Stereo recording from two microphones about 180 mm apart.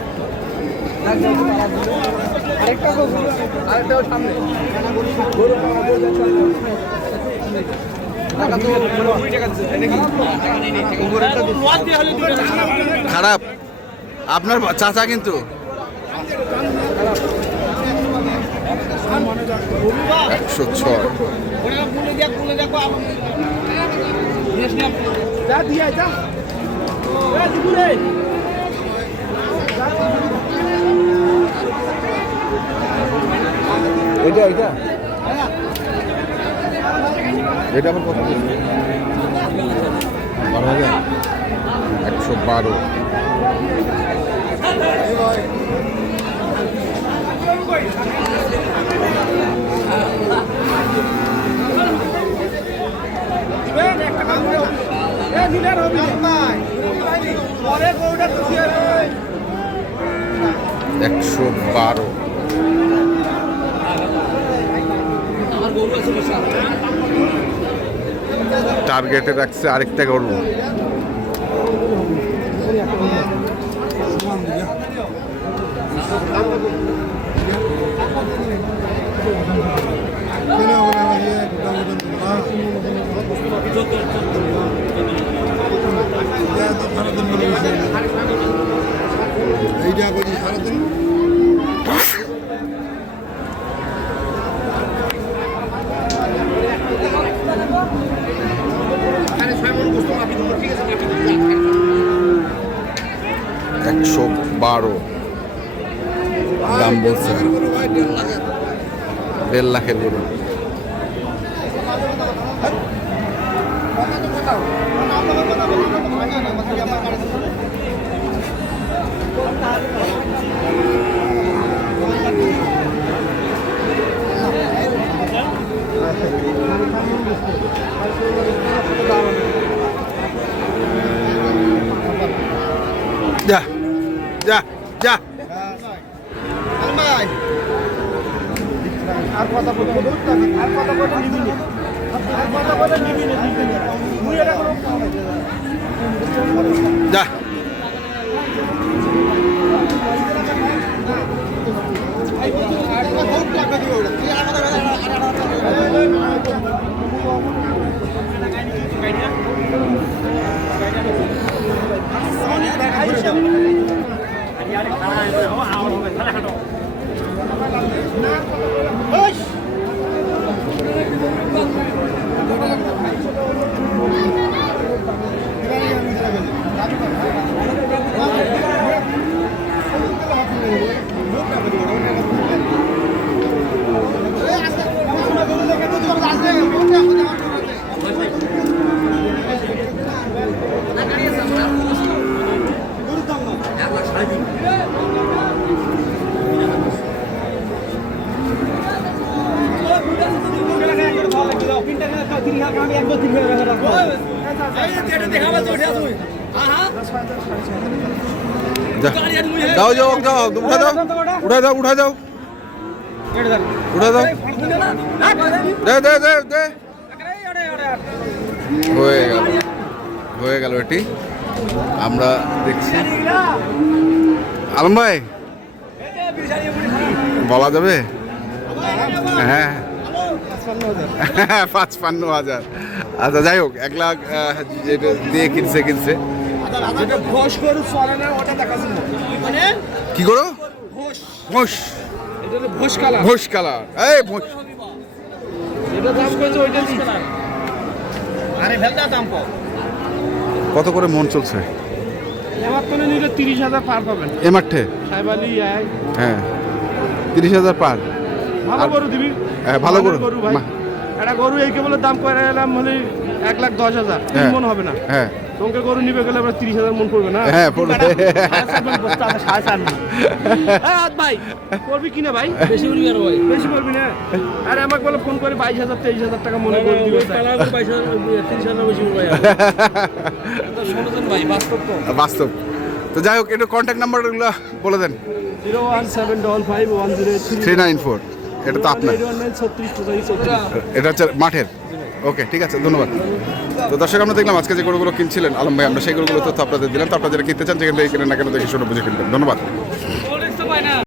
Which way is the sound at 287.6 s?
5° left (ahead or behind).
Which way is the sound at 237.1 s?
85° right.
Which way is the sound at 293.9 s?
Centre (ahead or behind).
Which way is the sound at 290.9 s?
Centre (ahead or behind).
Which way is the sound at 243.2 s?
Centre (ahead or behind).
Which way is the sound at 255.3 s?
15° right (ahead or behind).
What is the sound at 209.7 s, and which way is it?
A man's voice, centre (ahead or behind).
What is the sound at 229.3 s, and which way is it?
A man's voice, centre (ahead or behind).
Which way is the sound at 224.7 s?
Centre (ahead or behind).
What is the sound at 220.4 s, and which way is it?
A man's voice, centre (ahead or behind).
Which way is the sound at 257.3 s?
Centre (ahead or behind).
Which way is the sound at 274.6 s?
10° left (ahead or behind).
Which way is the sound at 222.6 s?
15° right (ahead or behind).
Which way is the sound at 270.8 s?
25° right (ahead or behind).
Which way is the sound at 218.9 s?
5° left (ahead or behind).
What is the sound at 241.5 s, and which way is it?
A man's voice, centre (ahead or behind).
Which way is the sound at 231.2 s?
5° right (ahead or behind).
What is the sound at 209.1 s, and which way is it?
Speech, 70° right (ahead or behind).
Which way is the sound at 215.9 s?
5° left (ahead or behind).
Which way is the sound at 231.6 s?
Centre (ahead or behind).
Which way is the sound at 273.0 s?
35° right (ahead or behind).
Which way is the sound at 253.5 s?
10° right (ahead or behind).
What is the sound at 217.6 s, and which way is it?
Vehicle, 90° right.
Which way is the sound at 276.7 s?
60° right (ahead or behind).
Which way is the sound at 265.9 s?
10° right (ahead or behind).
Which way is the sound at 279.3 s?
Centre (ahead or behind).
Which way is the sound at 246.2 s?
55° right (ahead or behind).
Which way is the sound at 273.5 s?
60° left (ahead or behind).